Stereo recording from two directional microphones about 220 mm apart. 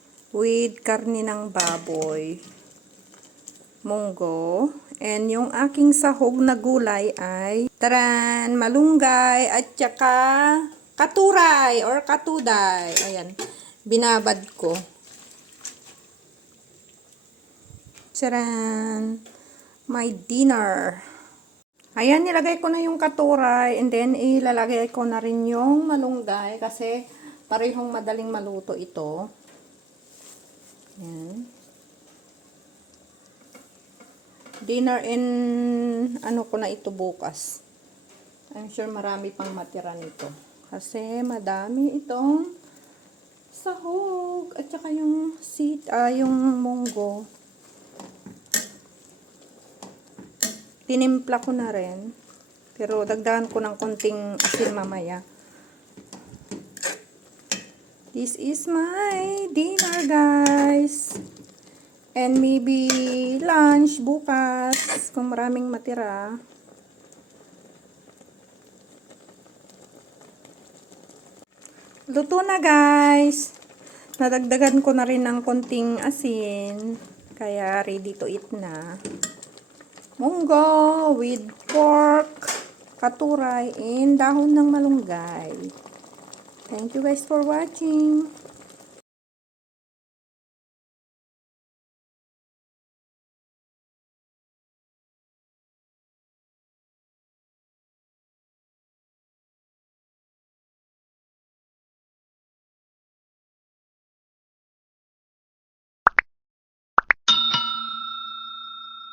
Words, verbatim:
with karne ng baboy, munggo, and yung aking sahog na gulay ay taran, malunggay at saka katuray or katuday. Ayan, binabad ko. Taran, my dinner. Ayan, nilagay ko na yung katuray and then ilalagay ko na rin yung malunggay kasi parehong madaling maluto ito. Ayan. Dinner in ano ko na ito bukas. I'm sure marami pang matira nito. Kasi madami itong sahog at saka yung sit, ah, yung munggo. Tinimpla ko na rin. Pero dagdagan ko ng konting asin mamaya. This is my dinner, guys. And maybe lunch bukas kung maraming matira. Luto na, guys. Nadagdagan ko na rin ng konting asin. Kaya ready to eat na. Munggo with pork, katuray, and dahon ng malunggay. Thank you guys for watching.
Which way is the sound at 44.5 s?
20° right (ahead or behind).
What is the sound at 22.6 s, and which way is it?
Speech, 10° right (ahead or behind).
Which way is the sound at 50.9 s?
5° right (ahead or behind).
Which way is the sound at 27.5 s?
25° right (ahead or behind).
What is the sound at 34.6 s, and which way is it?
A woman's voice, 20° right (ahead or behind).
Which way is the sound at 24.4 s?
15° right (ahead or behind).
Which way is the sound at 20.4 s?
15° right (ahead or behind).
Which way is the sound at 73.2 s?
10° right (ahead or behind).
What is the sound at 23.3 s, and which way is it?
Speech, 5° right (ahead or behind).